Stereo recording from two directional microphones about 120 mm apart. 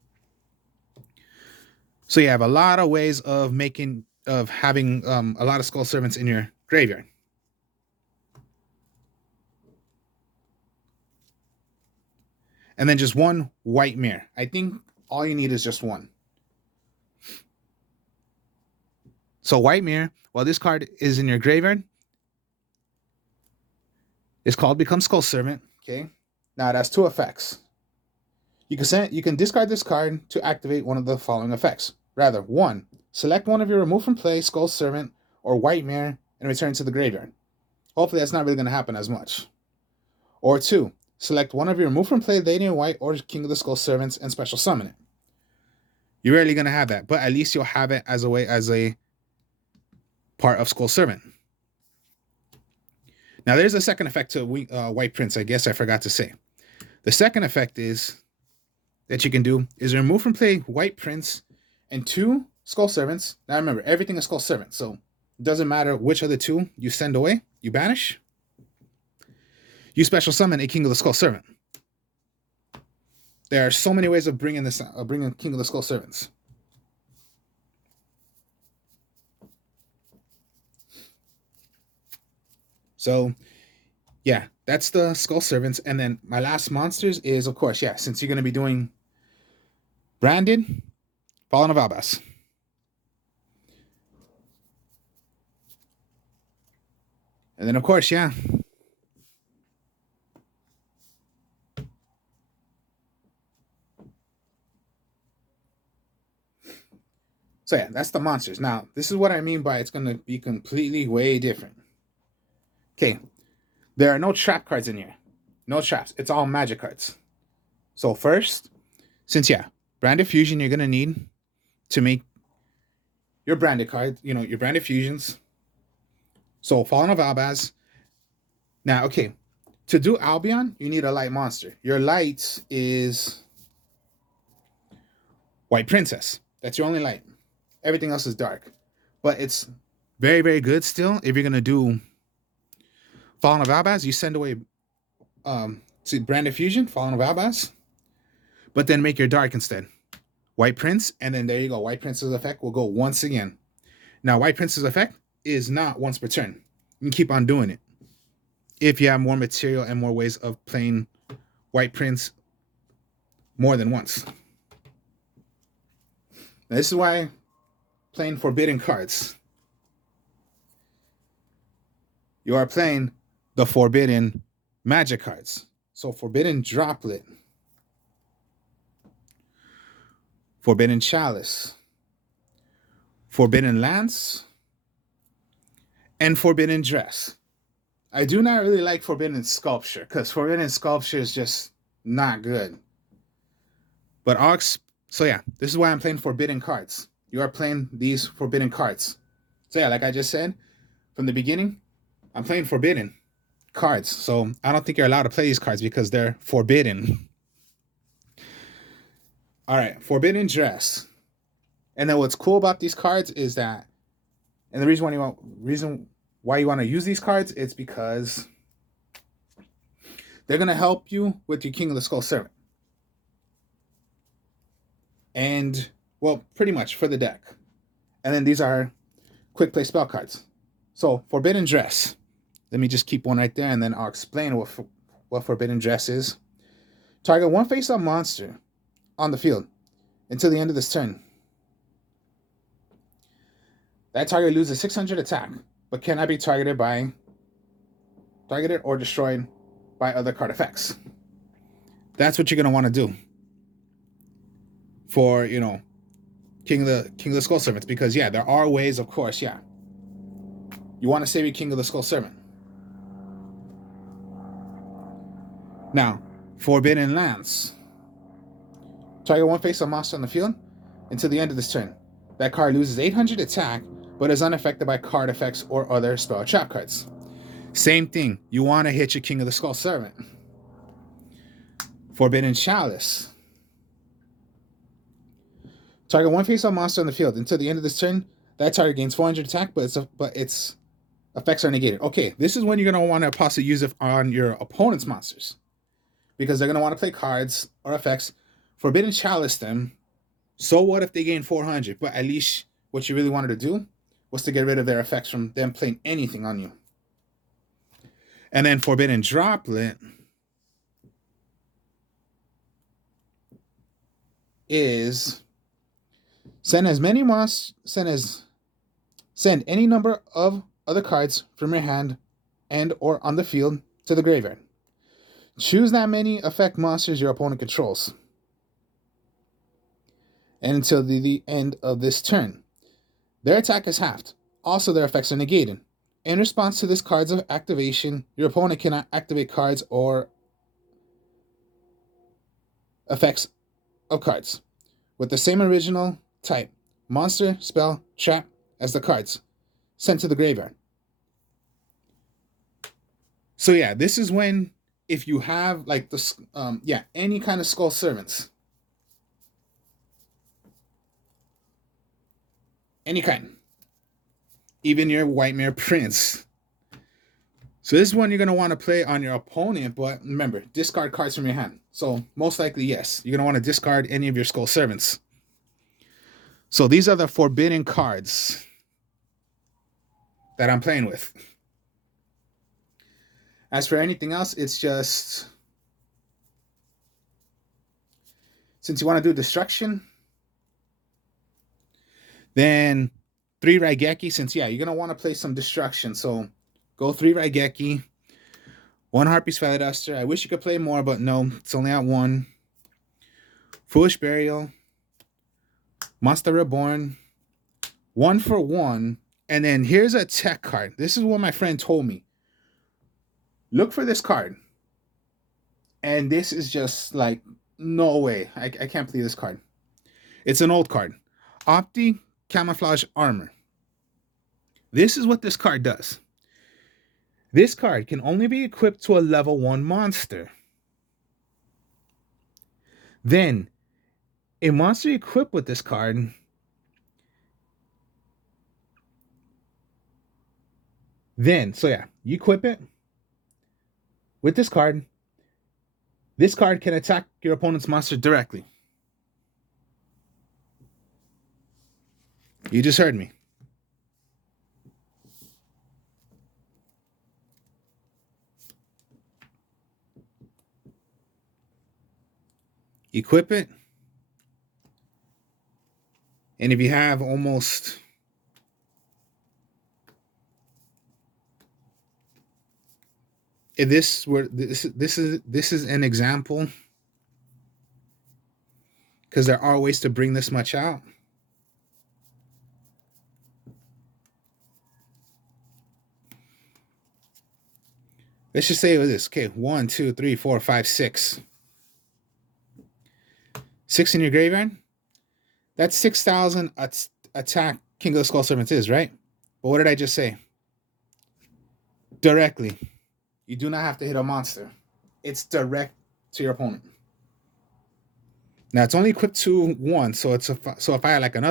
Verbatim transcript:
So you have a lot of ways of making, of having um, a lot of skull servants in your graveyard. And then just one white mirror. I think all you need is just one. So white mirror, while this card is in your graveyard, it's called Become Skull Servant. Okay. Now it has two effects. You can send, you can discard this card to activate one of the following effects. Rather, one, select one of your remove from play Skull Servant or white mirror and return to the graveyard. Hopefully that's not really going to happen as much. Or two, select one of your remove from play Lady in White or King of the Skull Servants and special summon it. You're rarely going to have that, but at least you'll have it as a way, as a part of Skull Servant. Now there's a second effect to uh, White Prince, I guess I forgot to say. The second effect is that you can do is remove from play White Prince and two Skull Servants. Now remember, everything is Skull Servant, so it doesn't matter which of the two you send away, you banish. You special summon a King of the Skull Servant. There are so many ways of bringing this, uh, bringing King of the Skull Servants. So, yeah, that's the Skull Servants. And then my last monsters is, of course, yeah, since you're going to be doing Branded, Fallen of Albas. And then, of course, yeah. So, yeah, that's the monsters. Now, this is what I mean by it's going to be completely way different. Okay, there are no trap cards in here. No traps. It's all magic cards. So first, since, yeah, Branded Fusion, you're going to need to make your branded card, you know, your branded fusions. So Fallen of Albas. Now, okay, to do Albion, you need a light monster. Your light is White Princess. That's your only light. Everything else is dark. But it's very, very good still. If you're going to do Fallen of Albas, you send away um, to Branded Fusion, Fallen of Albas, but then make your dark instead. White Prince, and then there you go. White Prince's effect will go once again. Now, White Prince's effect is not once per turn. You can keep on doing it if you have more material and more ways of playing White Prince more than once. Now, this is why playing forbidden cards. You are playing the forbidden magic cards. So Forbidden Droplet, Forbidden Chalice, Forbidden Lance, and Forbidden Dress. I do not really like Forbidden Sculpture because Forbidden Sculpture is just not good. But Ox, so yeah, this is why I'm playing forbidden cards. You are playing these forbidden cards. So yeah, like I just said from the beginning, I'm playing forbidden cards. So I don't think you're allowed to play these cards because they're forbidden. All right, Forbidden Dress. And then what's cool about these cards is that, and the reason why you want, reason why you want to use these cards is because they're going to help you with your King of the Skull Servant. And, well, pretty much for the deck. And then these are quick play spell cards. So, Forbidden Dress. Let me just keep one right there, and then I'll explain what, what Forbidden Dress is. Target one face-up monster on the field until the end of this turn. That target loses six hundred attack, but cannot be targeted by targeted or destroyed by other card effects. That's what you're gonna want to do for, you know, King of the King of the Skull Servants, because yeah, there are ways, of course, yeah. You want to save your King of the Skull Servant. Now, Forbidden Lance. Target one face a monster on the field until the end of this turn. That card loses eight hundred attack, but is unaffected by card effects or other spell trap cards. Same thing. You want to hit your King of the Skull Servant. Forbidden Chalice. Target one face-up monster on the field until the end of this turn. That target gains four hundred attack, but its but its effects are negated. Okay, this is when you're going to want to possibly use it on your opponent's monsters, because they're going to want to play cards or effects. Forbidden Chalice them. So what if they gain four hundred? But at least what you really wanted to do was to get rid of their effects from them playing anything on you. And then Forbidden Droplet is send as many monsters, send as send any number of other cards from your hand and or on the field to the graveyard. Choose that many effect monsters your opponent controls. And until the, the end of this turn. Their attack is halved. Also, their effects are negated. In response to this card's activation, your opponent cannot activate cards or effects of cards with the same original type, monster, spell, trap, as the cards sent to the graveyard. So yeah, this is when, if you have like the um yeah any kind of Skull Servants, any kind, even your Whitemare Prince. So this is one you're going to want to play on your opponent, but remember, discard cards from your hand. So most likely, yes, you're going to want to discard any of your Skull Servants. So these are the forbidden cards that I'm playing with. As for anything else, it's just, since you want to do destruction, then three Raigeki, since, yeah, you're going to want to play some destruction. So go three Raigeki, one Harpy's Feather Duster. I wish you could play more, but no, it's only at one. Foolish Burial, Monster Reborn, one for one. And then here's a tech card. This is what my friend told me. Look for this card. And this is just like, no way. I, I can't believe this card. It's an old card. Opti Camouflage Armor. This is what this card does. This card can only be equipped to a level one monster. Then, a monster equipped with this card, then, so yeah, you equip it with this card. This card can attack your opponent's monster directly. You just heard me. Equip it. And if you have almost if this were this this is this is an example, because there are ways to bring this much out. Let's just say it was this. Okay, one, two, three, four, five, six. Six in your graveyard. That's six thousand at attack King of the Skull Servants is, right? But what did I just say? Directly. You do not have to hit a monster. It's direct to your opponent. Now, it's only equipped to one, so it's a, so if I had like another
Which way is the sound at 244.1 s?
35° right (ahead or behind).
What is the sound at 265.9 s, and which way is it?
Speech, 60° right (ahead or behind).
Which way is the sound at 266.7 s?
90° right.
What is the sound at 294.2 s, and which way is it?
Speech, 90° right.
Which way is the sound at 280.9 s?
90° right.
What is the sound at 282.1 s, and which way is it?
Speech, 85° right.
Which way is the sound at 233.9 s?
30° right (ahead or behind).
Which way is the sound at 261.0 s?
40° right (ahead or behind).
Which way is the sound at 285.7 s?
50° right (ahead or behind).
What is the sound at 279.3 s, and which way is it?
Speech, 65° right (ahead or behind).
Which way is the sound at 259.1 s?
50° right (ahead or behind).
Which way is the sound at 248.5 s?
35° right (ahead or behind).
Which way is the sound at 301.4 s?
90° right.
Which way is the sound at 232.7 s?
75° right (ahead or behind).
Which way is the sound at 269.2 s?
40° right (ahead or behind).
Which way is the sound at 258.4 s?
90° right.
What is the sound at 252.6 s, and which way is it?
Speech, 90° right.